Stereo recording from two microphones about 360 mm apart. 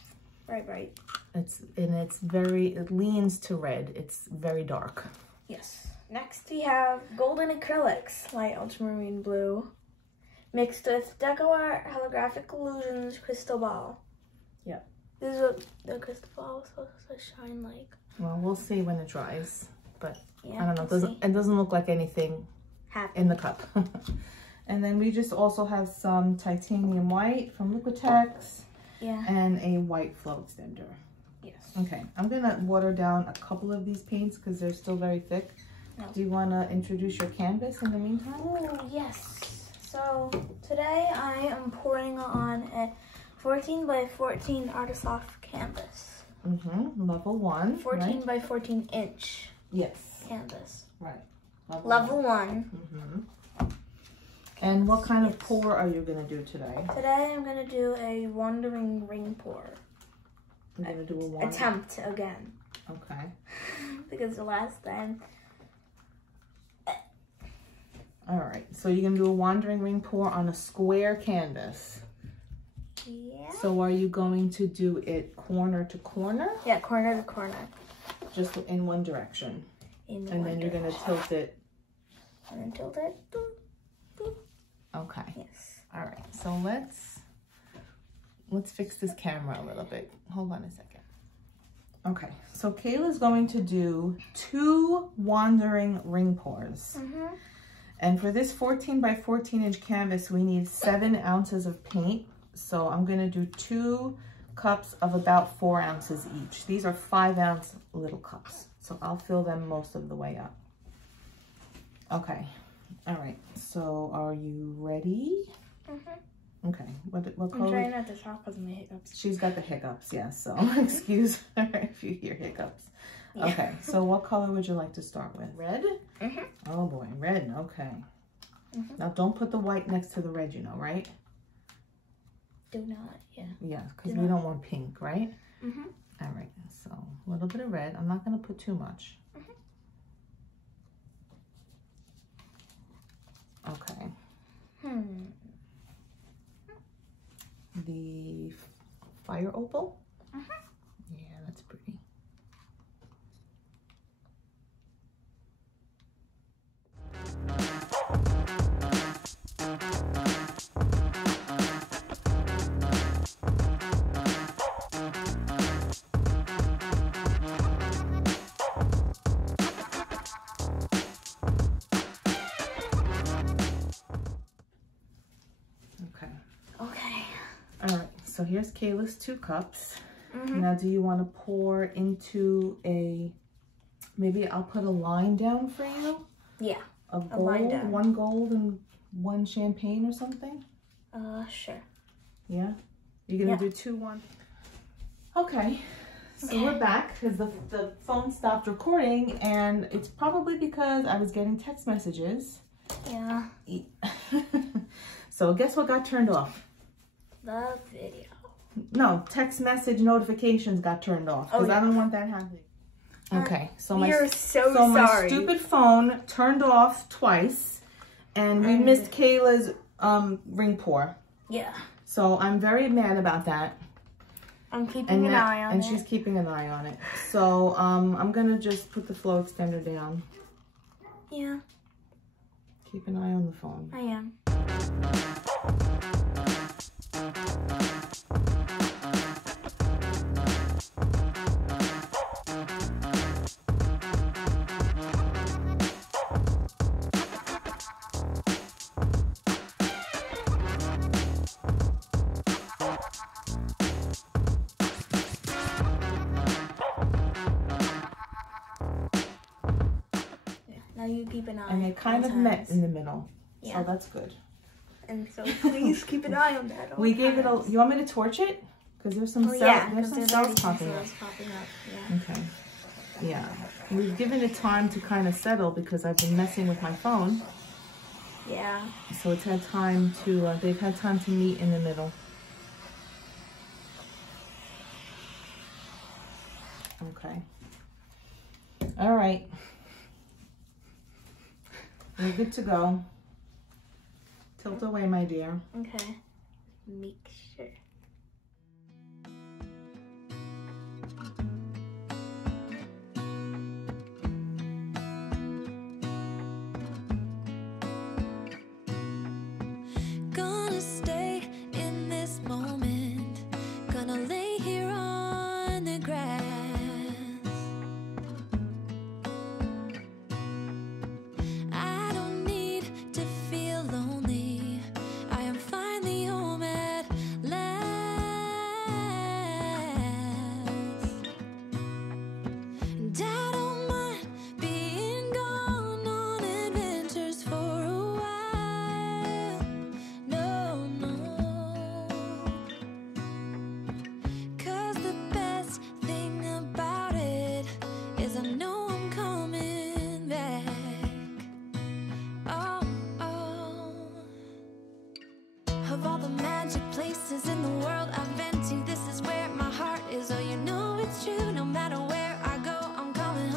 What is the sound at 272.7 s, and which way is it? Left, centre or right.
Speech, centre.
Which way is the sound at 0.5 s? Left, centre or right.
Centre.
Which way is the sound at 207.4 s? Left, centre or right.
Centre.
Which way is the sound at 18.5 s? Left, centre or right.
Centre.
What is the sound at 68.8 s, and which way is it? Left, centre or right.
Speech, centre.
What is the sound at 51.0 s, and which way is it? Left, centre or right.
Speech, centre.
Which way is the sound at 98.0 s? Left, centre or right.
Centre.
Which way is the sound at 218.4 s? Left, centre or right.
Centre.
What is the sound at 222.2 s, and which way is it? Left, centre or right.
Speech, centre.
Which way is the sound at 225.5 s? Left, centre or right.
Centre.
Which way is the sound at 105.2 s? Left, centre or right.
Centre.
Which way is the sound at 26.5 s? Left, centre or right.
Centre.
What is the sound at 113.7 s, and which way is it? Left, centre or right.
Speech, centre.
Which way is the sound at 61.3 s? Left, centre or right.
Centre.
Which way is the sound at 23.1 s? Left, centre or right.
Centre.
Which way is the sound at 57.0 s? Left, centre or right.
Centre.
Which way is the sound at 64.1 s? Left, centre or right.
Centre.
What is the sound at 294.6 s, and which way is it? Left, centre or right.
Speech, centre.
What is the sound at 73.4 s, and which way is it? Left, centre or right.
Speech, centre.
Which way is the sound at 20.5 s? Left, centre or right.
Centre.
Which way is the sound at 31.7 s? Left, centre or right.
Centre.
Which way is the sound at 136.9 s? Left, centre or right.
Centre.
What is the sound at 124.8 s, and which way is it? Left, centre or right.
Speech, centre.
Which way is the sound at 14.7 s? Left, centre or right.
Centre.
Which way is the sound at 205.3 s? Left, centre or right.
Centre.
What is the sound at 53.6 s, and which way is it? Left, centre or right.
Speech, centre.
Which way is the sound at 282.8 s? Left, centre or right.
Centre.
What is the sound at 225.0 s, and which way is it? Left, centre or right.
Speech, centre.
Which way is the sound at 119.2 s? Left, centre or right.
Centre.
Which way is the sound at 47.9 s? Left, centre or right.
Centre.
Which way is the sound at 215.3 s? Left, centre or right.
Centre.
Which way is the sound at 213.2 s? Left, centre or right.
Centre.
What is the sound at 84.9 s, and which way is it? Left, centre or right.
Speech, centre.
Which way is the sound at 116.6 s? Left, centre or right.
Centre.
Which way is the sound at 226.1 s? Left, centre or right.
Centre.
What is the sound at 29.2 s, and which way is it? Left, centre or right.
Speech, centre.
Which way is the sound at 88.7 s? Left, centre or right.
Centre.